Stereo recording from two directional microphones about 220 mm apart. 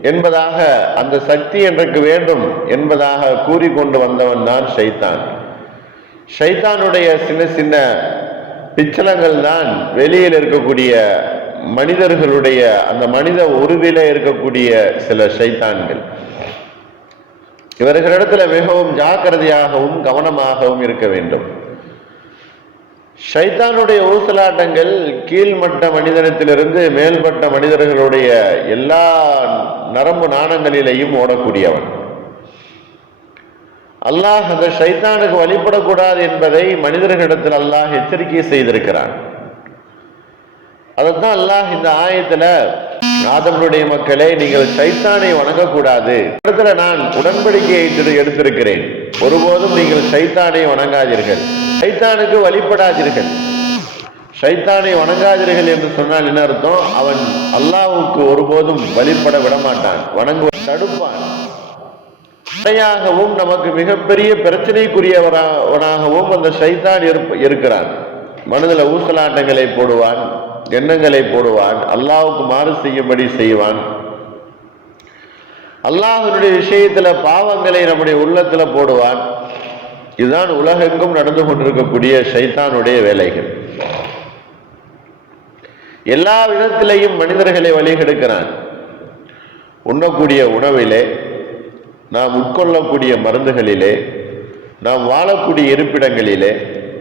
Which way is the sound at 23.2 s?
50° right (ahead or behind).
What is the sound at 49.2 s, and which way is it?
Speech, 35° right (ahead or behind).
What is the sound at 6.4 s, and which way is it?
A man's voice, 50° right (ahead or behind).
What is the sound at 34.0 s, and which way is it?
A man's voice, 50° right (ahead or behind).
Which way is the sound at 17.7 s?
45° right (ahead or behind).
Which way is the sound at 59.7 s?
45° right (ahead or behind).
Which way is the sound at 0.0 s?
50° right (ahead or behind).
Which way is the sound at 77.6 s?
45° right (ahead or behind).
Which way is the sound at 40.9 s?
50° right (ahead or behind).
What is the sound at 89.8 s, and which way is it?
A man's voice, 45° right (ahead or behind).